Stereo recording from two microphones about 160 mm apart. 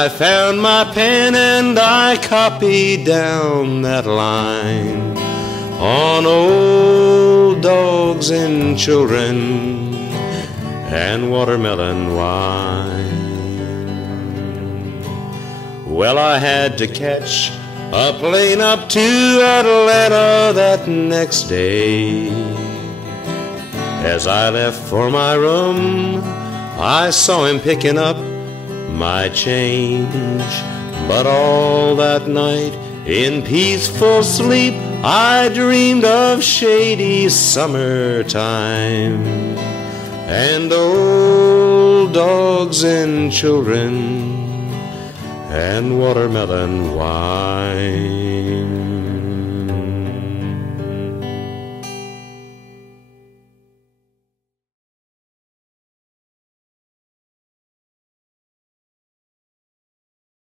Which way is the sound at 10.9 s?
Centre (ahead or behind).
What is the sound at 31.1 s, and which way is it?
Music, 20° left (ahead or behind).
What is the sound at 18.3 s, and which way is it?
Mantra, 20° left (ahead or behind).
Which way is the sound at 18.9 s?
Centre (ahead or behind).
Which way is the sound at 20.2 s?
Centre (ahead or behind).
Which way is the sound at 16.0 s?
10° right (ahead or behind).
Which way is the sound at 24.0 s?
15° left (ahead or behind).